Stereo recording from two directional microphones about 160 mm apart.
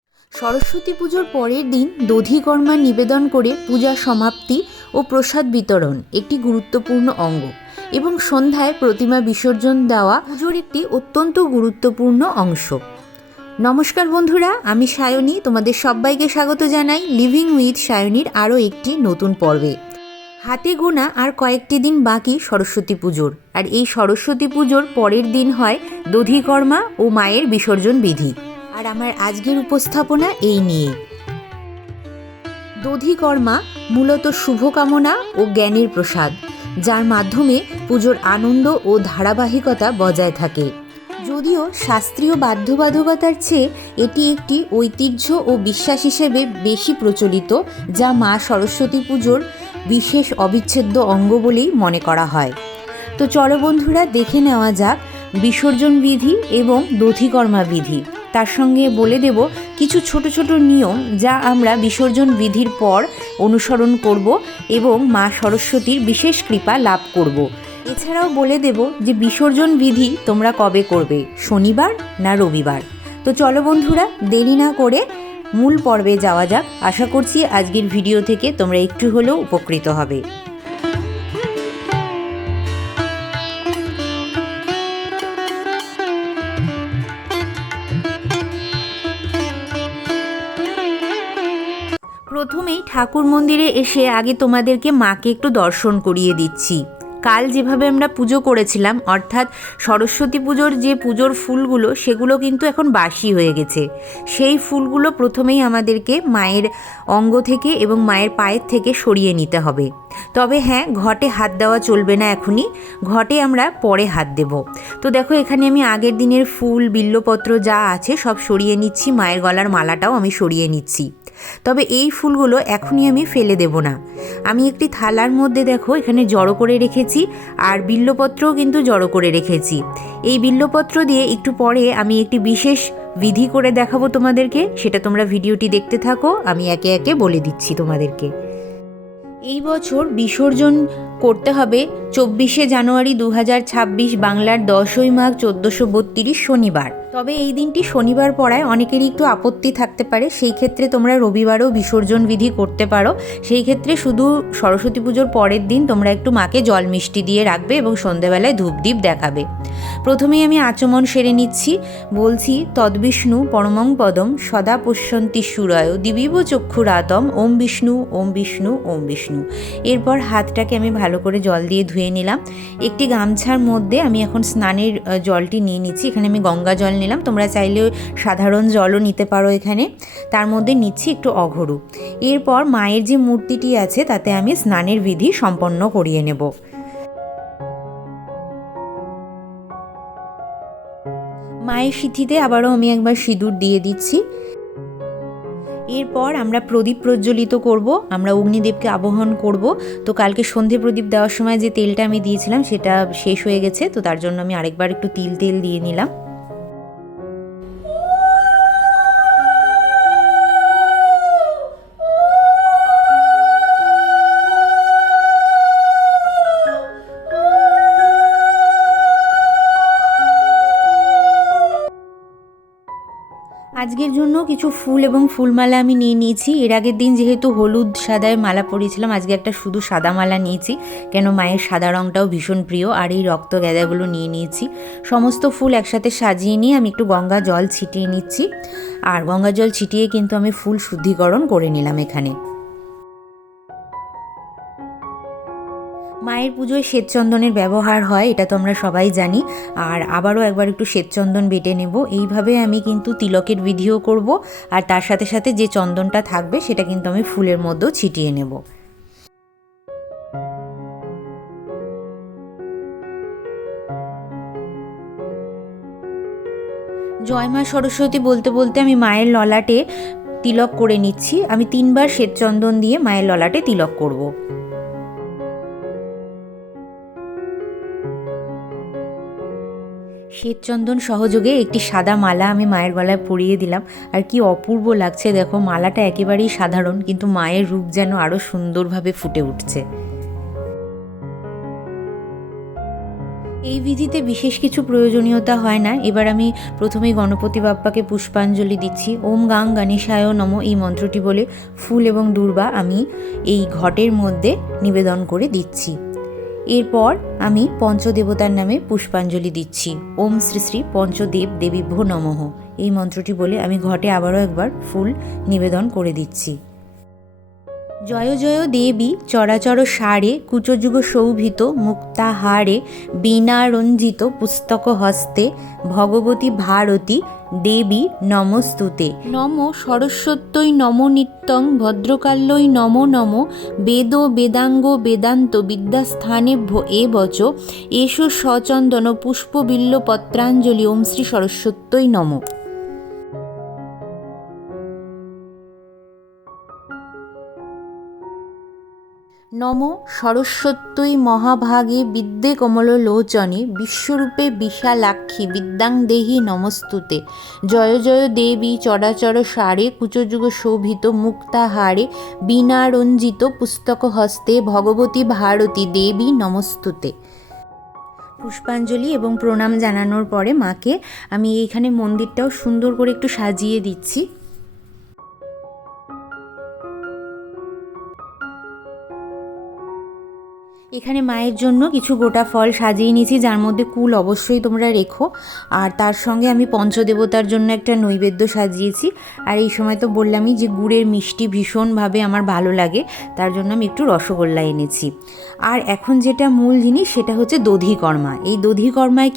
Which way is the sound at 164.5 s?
15° left (ahead or behind).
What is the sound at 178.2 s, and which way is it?
A woman's voice, 10° left (ahead or behind).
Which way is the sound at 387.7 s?
10° left (ahead or behind).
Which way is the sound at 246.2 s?
10° left (ahead or behind).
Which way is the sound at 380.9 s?
10° left (ahead or behind).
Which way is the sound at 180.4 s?
5° left (ahead or behind).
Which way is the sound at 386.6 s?
5° left (ahead or behind).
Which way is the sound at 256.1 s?
15° left (ahead or behind).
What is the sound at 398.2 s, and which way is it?
Speech, 15° left (ahead or behind).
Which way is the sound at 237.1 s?
15° left (ahead or behind).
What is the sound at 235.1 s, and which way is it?
A woman's voice, 5° left (ahead or behind).